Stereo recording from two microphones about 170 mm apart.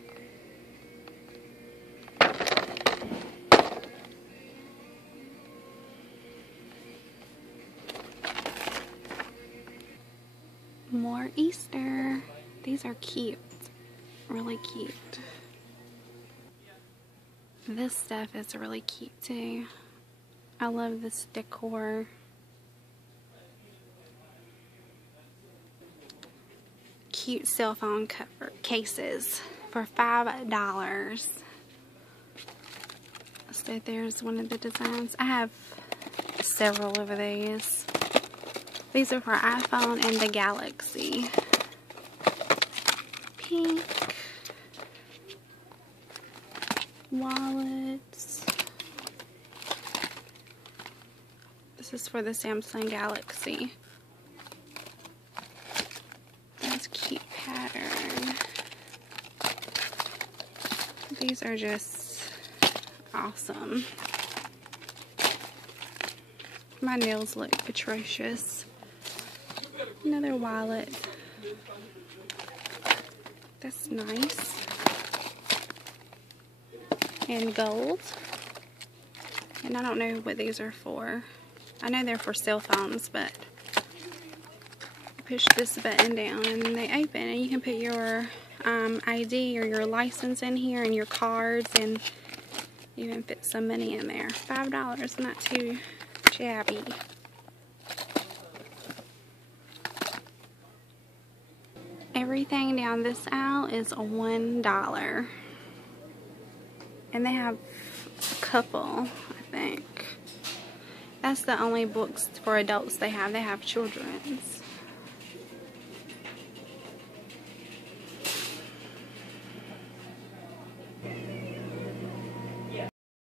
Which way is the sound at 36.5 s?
10° left (ahead or behind).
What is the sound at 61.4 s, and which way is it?
Speech, centre (ahead or behind).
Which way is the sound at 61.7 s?
5° right (ahead or behind).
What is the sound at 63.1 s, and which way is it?
Speech, 10° right (ahead or behind).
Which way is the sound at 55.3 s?
5° left (ahead or behind).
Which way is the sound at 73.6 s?
5° right (ahead or behind).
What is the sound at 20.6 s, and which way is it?
A woman's voice, centre (ahead or behind).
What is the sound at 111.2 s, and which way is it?
A woman's voice, centre (ahead or behind).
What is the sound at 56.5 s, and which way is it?
Crunch, 5° left (ahead or behind).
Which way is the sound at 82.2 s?
Centre (ahead or behind).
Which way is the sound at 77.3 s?
Centre (ahead or behind).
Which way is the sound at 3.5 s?
5° right (ahead or behind).